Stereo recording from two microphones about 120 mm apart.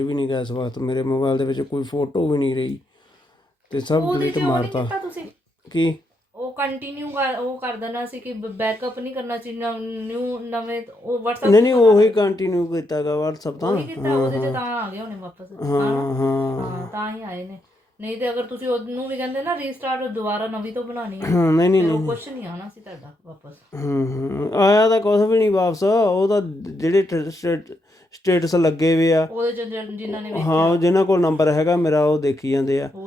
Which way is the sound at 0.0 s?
40° left (ahead or behind).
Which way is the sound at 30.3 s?
25° left (ahead or behind).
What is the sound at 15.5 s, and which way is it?
Speech, 30° left (ahead or behind).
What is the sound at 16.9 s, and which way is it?
A woman's voice, 20° right (ahead or behind).